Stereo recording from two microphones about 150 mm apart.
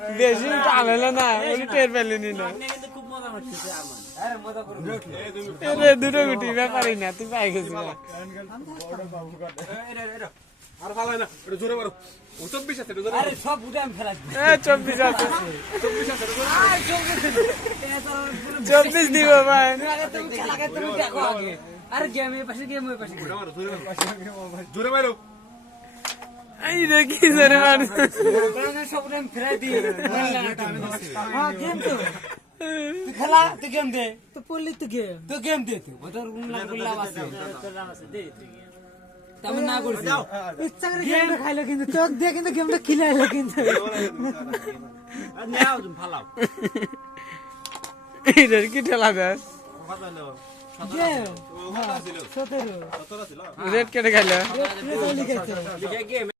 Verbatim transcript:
বেশি টানলে না ওই টের পেলেনি না কিন্তু খুব মজা হচ্ছে আমার আরে মজা করব এরে দুটো গুটি ব্যাপারই না তুই পাই গেছিস বড় বাবু কাটে এরে এরে আর ফালাই না এটা জোরে মারো ও চব্বিশ আছে জোরে আরে সব গুটি আমি ফেলাই এ চব্বিশ আছে চব্বিশ আছে জোরে আর চব্বিশ দিব ভাই আগে তুমি চালাকে তুমি দেখো আগে আরে গেম এর পাশে গেম এর পাশে জোরে মারো জোরে মারো জোরে মারো আই দেখি জোরে মারো কারণ সব টাইম ফেলাই দি হ্যাঁ গেম তো তুই খেলা তুই গেম দে তো পড়লি তুই গেম তো গেম দে তুই ওটার লাভ আছে তোর লাভ আছে দে তুই তুমি না করছিস ইচ্ছা করে গেমটা খাইলো কিন্তু চোখ দিয়ে কিন্তু গেমটা খিলাইলো কিন্তু আর নাও তুমি ফালাও এই রে কি ঠেলা দেন কথা হলো সতেরো সতেরো ছিল রেড কেটে খাইলো রেড লিখেছে লিখে গেম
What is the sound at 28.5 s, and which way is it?
Speech, 65° right (ahead or behind).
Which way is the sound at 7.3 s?
15° left (ahead or behind).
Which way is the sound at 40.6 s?
35° left (ahead or behind).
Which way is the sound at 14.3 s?
10° right (ahead or behind).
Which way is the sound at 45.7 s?
30° right (ahead or behind).